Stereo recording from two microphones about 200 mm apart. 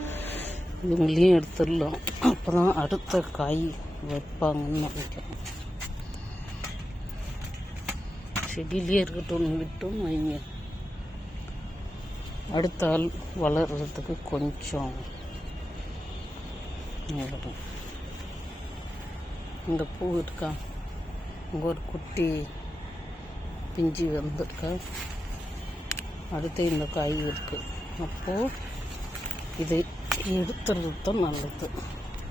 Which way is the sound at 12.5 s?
20° left (ahead or behind).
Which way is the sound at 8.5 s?
5° left (ahead or behind).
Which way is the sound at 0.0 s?
10° left (ahead or behind).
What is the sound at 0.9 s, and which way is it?
A woman's voice, centre (ahead or behind).